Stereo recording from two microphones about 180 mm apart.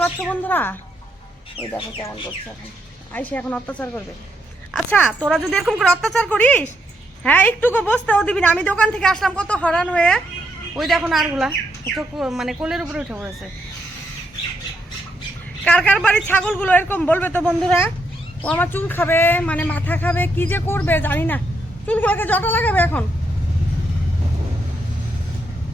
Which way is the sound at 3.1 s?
10° left (ahead or behind).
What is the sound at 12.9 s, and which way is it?
Speech, 5° right (ahead or behind).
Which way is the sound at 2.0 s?
25° left (ahead or behind).